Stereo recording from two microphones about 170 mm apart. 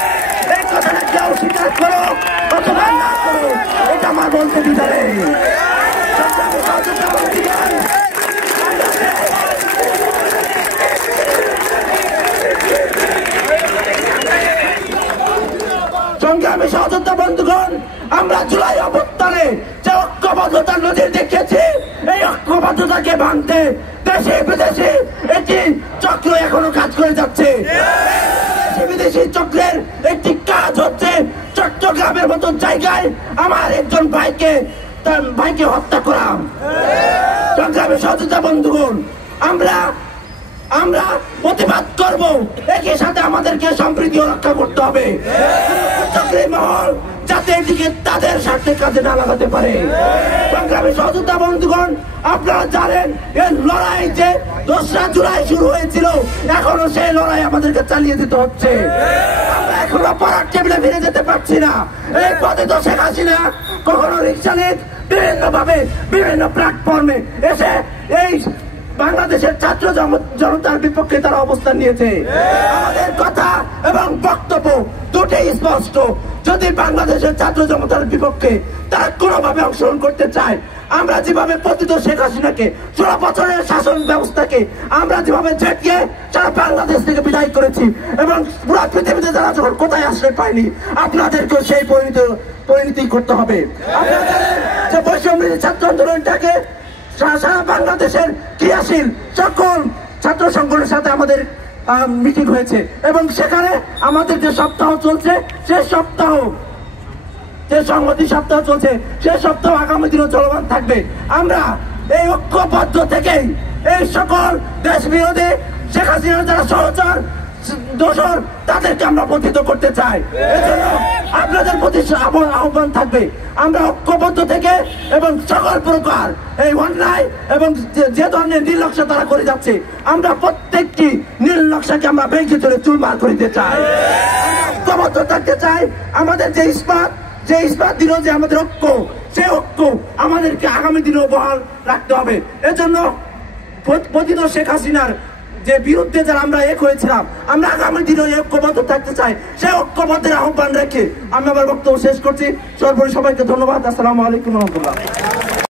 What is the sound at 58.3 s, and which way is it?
Speech, 25° right (ahead or behind).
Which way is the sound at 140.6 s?
10° left (ahead or behind).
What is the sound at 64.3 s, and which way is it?
A man's voice, 10° left (ahead or behind).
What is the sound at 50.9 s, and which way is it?
A man's voice, 10° left (ahead or behind).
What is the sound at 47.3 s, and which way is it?
Speech, centre (ahead or behind).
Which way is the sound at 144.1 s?
5° left (ahead or behind).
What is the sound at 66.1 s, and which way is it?
Speech, 30° right (ahead or behind).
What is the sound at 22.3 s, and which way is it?
Music, 10° left (ahead or behind).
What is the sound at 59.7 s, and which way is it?
Speech, centre (ahead or behind).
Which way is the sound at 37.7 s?
5° left (ahead or behind).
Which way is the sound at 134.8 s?
15° right (ahead or behind).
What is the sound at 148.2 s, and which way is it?
Speech, 5° left (ahead or behind).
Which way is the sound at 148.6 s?
15° right (ahead or behind).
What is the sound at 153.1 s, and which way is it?
Speech, 15° right (ahead or behind).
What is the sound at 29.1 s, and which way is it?
A man's voice, centre (ahead or behind).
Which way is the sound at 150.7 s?
Centre (ahead or behind).